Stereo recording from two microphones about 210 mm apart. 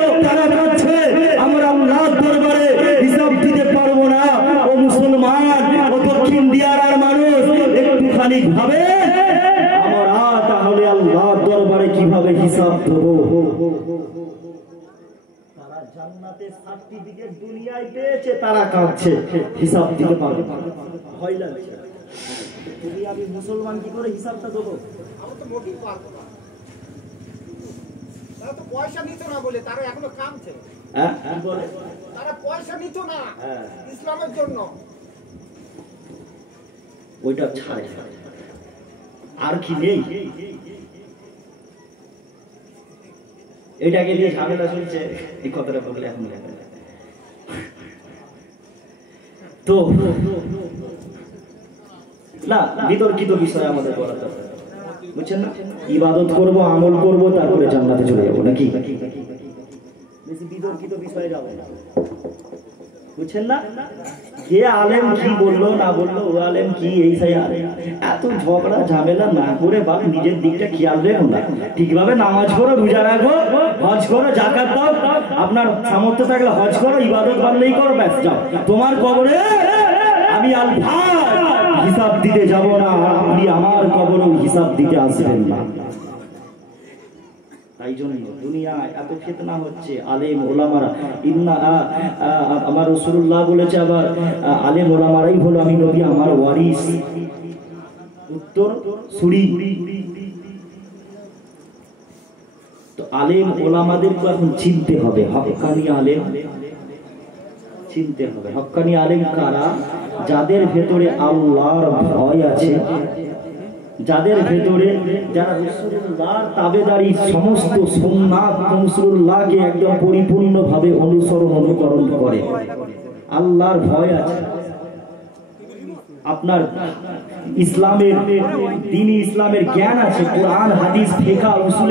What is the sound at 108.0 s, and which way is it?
A man's voice, 55° right (ahead or behind).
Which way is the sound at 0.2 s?
55° right (ahead or behind).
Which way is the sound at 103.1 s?
55° right (ahead or behind).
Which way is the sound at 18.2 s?
55° right (ahead or behind).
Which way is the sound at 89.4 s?
55° right (ahead or behind).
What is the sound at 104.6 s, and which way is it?
A man's voice, 55° right (ahead or behind).